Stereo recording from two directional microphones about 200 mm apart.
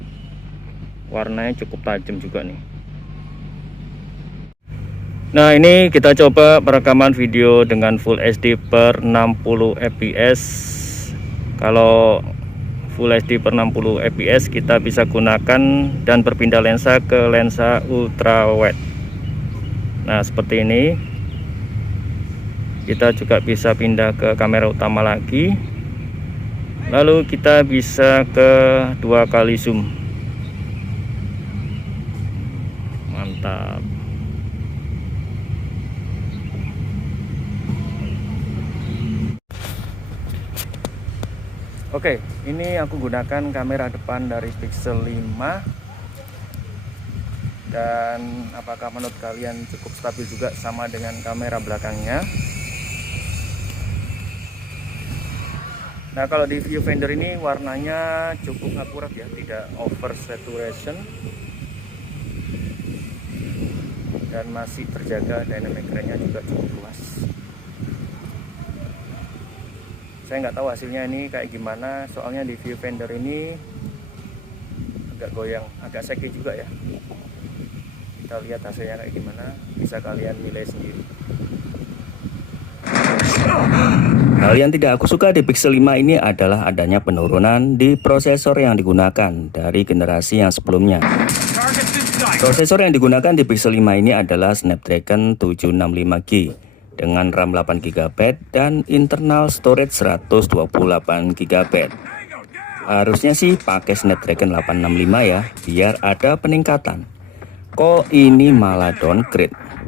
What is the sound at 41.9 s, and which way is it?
Speech, 10° right (ahead or behind).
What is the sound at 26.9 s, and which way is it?
Speech, 5° left (ahead or behind).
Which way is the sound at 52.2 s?
50° right (ahead or behind).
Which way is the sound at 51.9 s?
15° right (ahead or behind).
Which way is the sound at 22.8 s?
5° left (ahead or behind).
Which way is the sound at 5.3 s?
5° left (ahead or behind).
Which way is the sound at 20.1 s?
5° left (ahead or behind).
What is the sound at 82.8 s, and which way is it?
Speech, 45° left (ahead or behind).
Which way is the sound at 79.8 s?
10° right (ahead or behind).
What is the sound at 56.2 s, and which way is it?
Speech, 15° right (ahead or behind).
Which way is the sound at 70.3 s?
10° right (ahead or behind).